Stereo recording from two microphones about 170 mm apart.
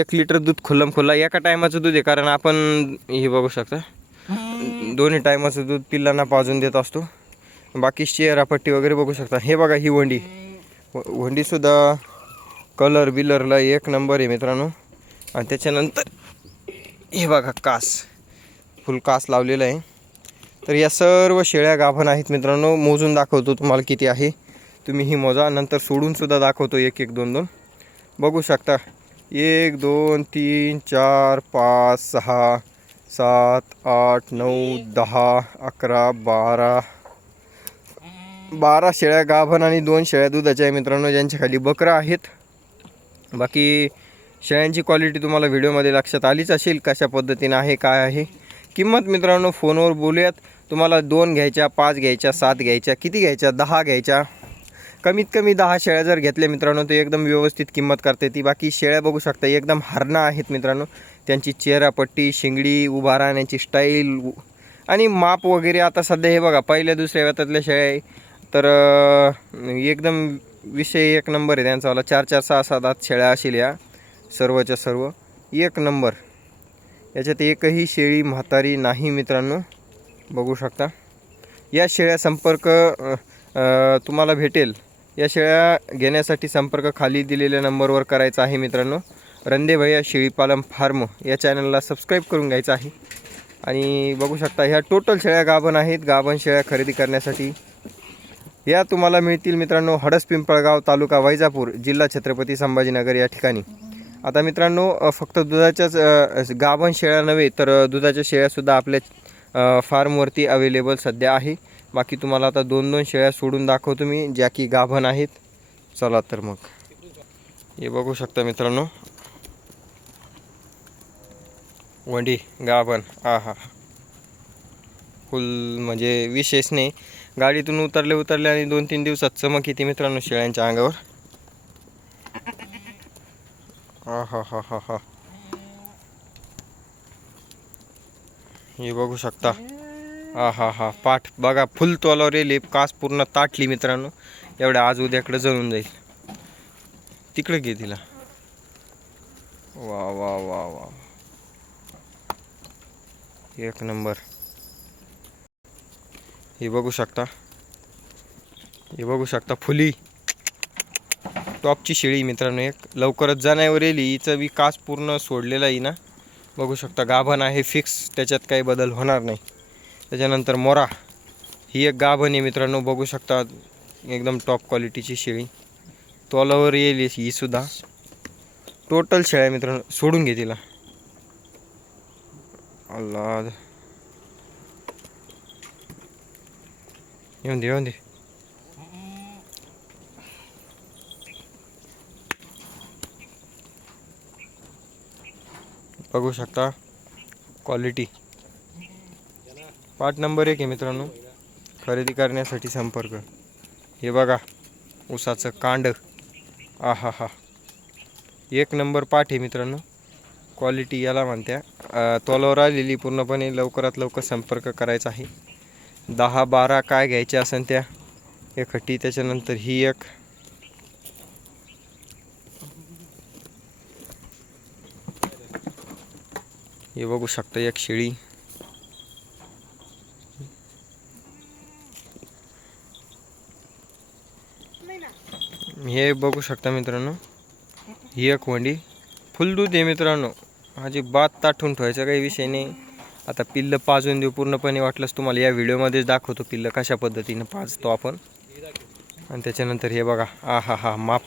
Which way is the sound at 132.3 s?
55° right (ahead or behind).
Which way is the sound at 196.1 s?
5° right (ahead or behind).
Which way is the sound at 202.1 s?
10° right (ahead or behind).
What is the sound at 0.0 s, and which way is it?
Speech, 20° right (ahead or behind).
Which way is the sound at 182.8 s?
5° right (ahead or behind).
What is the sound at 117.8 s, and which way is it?
Speech, centre (ahead or behind).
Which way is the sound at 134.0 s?
10° right (ahead or behind).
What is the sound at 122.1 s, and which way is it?
Speech, 10° right (ahead or behind).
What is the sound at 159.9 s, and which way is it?
Vehicle, 5° right (ahead or behind).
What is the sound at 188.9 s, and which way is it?
Goat, 15° right (ahead or behind).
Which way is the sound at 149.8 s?
Centre (ahead or behind).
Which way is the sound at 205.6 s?
Centre (ahead or behind).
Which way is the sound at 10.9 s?
15° right (ahead or behind).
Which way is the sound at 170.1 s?
5° right (ahead or behind).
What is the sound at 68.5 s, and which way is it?
Speech, 10° right (ahead or behind).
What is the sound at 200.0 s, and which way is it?
Speech, 5° right (ahead or behind).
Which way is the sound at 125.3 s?
10° right (ahead or behind).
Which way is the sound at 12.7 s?
10° right (ahead or behind).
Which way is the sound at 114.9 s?
5° right (ahead or behind).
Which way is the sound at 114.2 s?
20° right (ahead or behind).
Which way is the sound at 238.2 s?
Centre (ahead or behind).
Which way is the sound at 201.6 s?
5° right (ahead or behind).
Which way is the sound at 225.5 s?
75° left (ahead or behind).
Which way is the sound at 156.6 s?
Centre (ahead or behind).